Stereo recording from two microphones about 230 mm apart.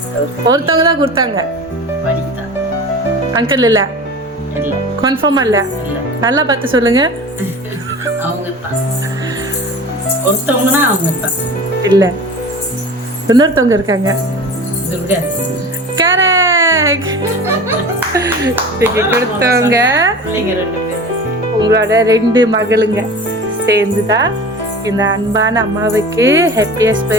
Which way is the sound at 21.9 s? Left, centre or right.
Centre.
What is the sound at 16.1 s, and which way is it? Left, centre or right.
Music, right.